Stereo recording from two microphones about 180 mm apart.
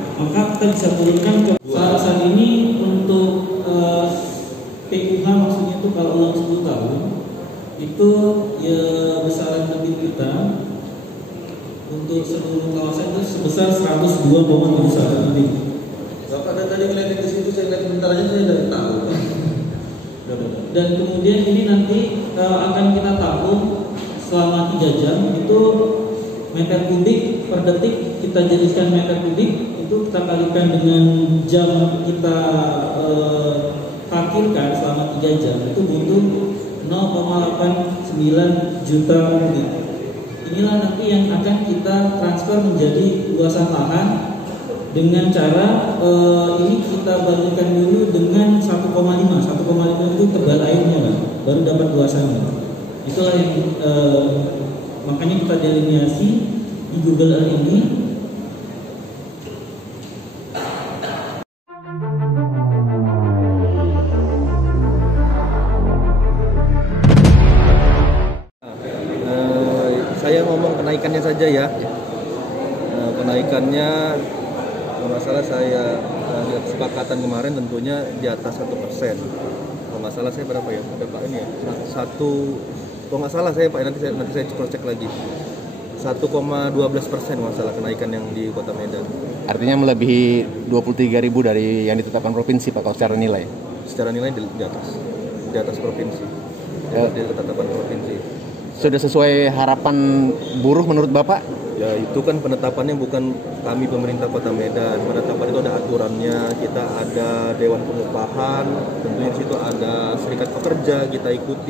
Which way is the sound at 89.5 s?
45° right (ahead or behind).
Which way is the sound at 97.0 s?
45° right (ahead or behind).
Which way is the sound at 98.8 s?
50° right (ahead or behind).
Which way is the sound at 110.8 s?
10° right (ahead or behind).